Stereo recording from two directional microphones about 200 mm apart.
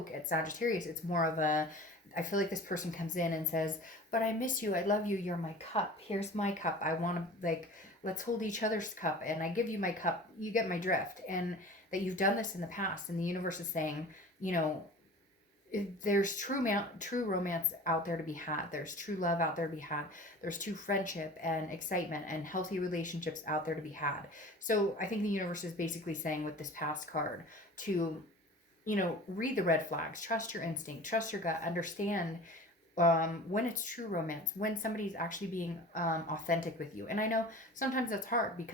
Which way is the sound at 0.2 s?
40° left (ahead or behind).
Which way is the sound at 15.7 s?
40° left (ahead or behind).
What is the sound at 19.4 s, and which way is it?
Speech, 40° left (ahead or behind).